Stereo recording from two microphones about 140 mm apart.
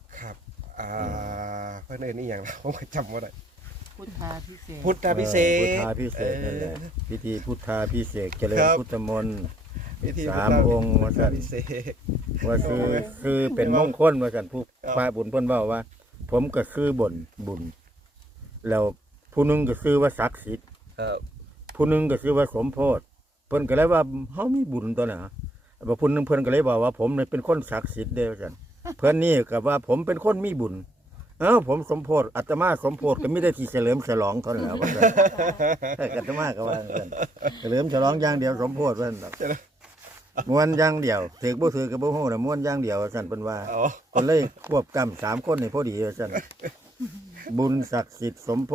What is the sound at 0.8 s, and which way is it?
Speech, 70° right (ahead or behind).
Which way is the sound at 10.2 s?
15° right (ahead or behind).